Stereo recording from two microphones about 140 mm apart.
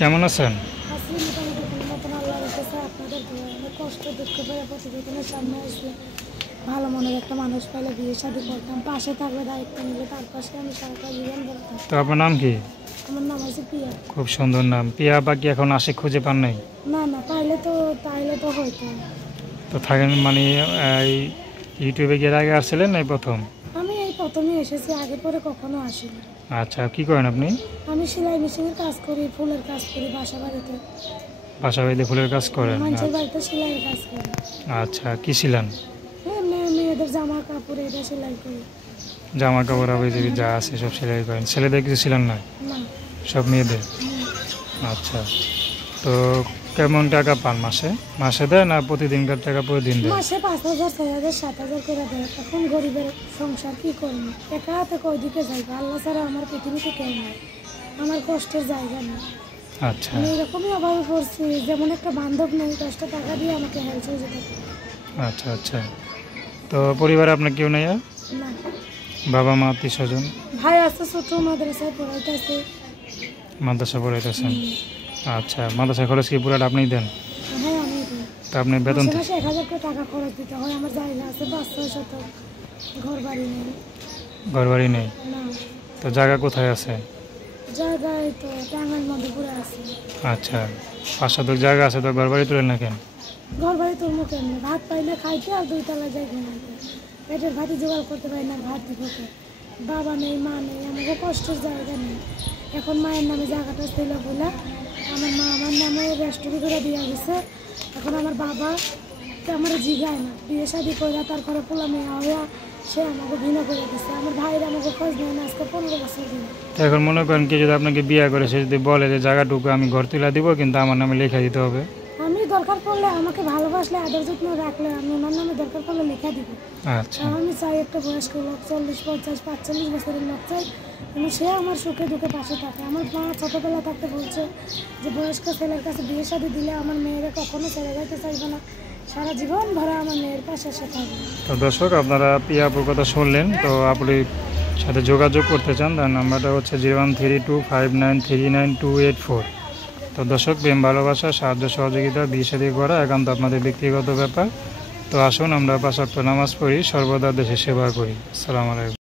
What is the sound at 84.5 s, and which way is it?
Speech, 5° left (ahead or behind).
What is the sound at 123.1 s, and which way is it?
Speech, 15° right (ahead or behind).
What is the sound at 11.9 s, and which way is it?
Speech, centre (ahead or behind).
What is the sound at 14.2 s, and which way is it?
Speech, centre (ahead or behind).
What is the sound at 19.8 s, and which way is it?
Speech, centre (ahead or behind).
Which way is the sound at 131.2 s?
50° right (ahead or behind).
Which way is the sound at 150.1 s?
10° right (ahead or behind).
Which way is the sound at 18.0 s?
40° right (ahead or behind).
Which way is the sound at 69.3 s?
5° left (ahead or behind).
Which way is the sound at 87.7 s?
25° right (ahead or behind).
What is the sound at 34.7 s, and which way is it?
Speech, centre (ahead or behind).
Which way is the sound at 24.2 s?
30° right (ahead or behind).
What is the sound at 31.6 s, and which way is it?
Speech, 5° right (ahead or behind).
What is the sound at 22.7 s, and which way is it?
Speech, 5° right (ahead or behind).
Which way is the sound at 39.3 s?
Centre (ahead or behind).